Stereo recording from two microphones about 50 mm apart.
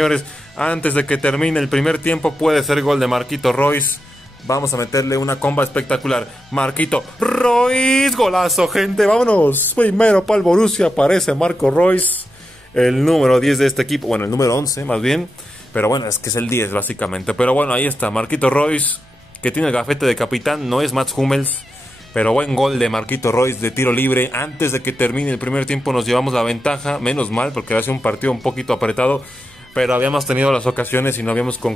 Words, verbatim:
Señores, antes de que termine el primer tiempo puede ser gol de Marquito Royce. Vamos a meterle una comba espectacular. Marquito Royce, golazo, gente, vámonos. Primero para el Borussia, aparece Marco Royce, el número diez de este equipo. Bueno, el número once más bien, pero bueno, es que es el diez básicamente. Pero bueno, ahí está, Marquito Royce, que tiene el gafete de capitán, no es Mats Hummels. Pero buen gol de Marquito Royce de tiro libre. Antes de que termine el primer tiempo nos llevamos la ventaja. Menos mal, porque había sido un partido un poquito apretado, pero habíamos tenido las ocasiones y no habíamos concluido.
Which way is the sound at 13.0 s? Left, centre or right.
Centre.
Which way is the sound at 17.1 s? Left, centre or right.
Centre.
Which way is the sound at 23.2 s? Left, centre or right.
Left.